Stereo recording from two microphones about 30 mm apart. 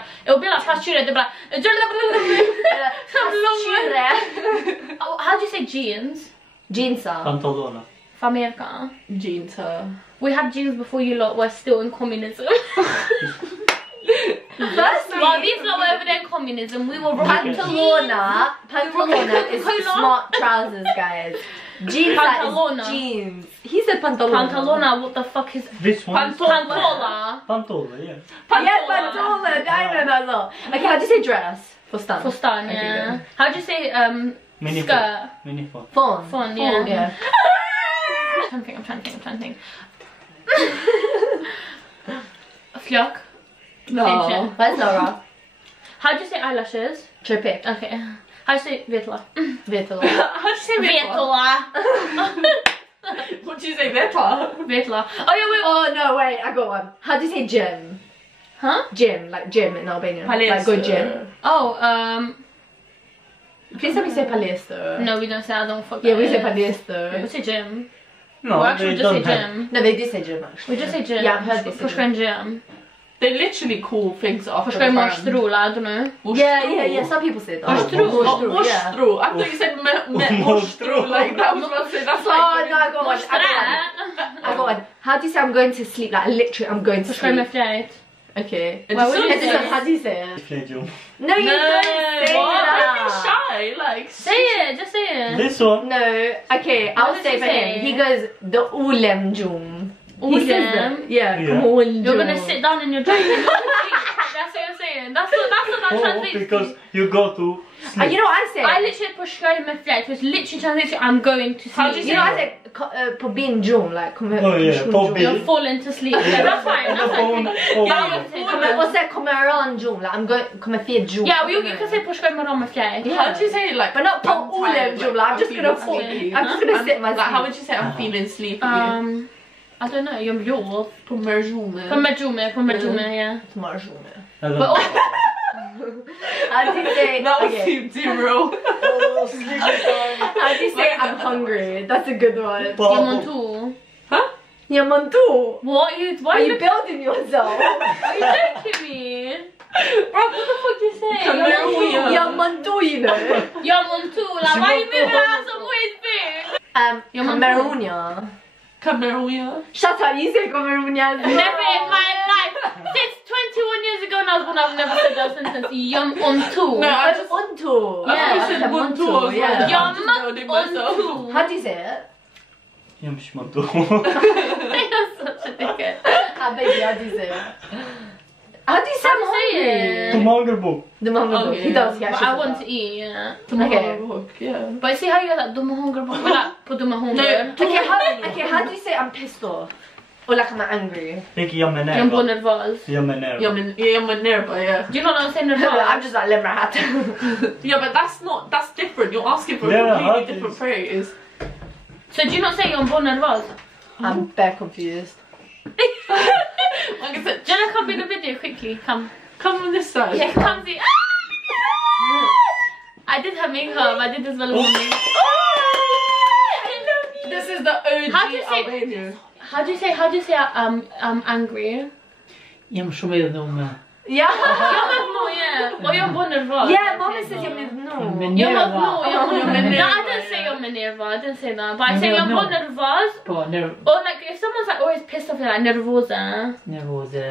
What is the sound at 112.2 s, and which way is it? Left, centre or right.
A woman's voice, centre.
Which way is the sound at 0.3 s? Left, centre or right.
Centre.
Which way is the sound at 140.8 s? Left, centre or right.
Centre.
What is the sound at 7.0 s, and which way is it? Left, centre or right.
Speech, centre.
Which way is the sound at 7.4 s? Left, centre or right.
Centre.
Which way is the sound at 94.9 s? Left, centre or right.
Centre.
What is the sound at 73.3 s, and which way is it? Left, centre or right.
A woman's voice, right.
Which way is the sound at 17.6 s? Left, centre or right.
Centre.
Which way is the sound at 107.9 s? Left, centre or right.
Centre.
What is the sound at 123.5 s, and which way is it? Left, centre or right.
A woman's voice, right.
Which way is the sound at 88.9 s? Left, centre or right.
Centre.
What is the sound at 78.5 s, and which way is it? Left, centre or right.
A woman's voice, centre.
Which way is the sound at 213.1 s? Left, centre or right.
Centre.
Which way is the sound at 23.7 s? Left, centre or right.
Centre.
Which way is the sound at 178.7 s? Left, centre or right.
Centre.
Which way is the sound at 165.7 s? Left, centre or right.
Centre.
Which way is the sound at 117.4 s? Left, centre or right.
Right.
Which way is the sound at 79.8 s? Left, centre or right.
Right.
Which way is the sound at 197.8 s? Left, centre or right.
Centre.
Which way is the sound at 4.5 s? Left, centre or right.
Centre.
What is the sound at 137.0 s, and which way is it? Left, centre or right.
A woman's voice, centre.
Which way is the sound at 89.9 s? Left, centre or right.
Centre.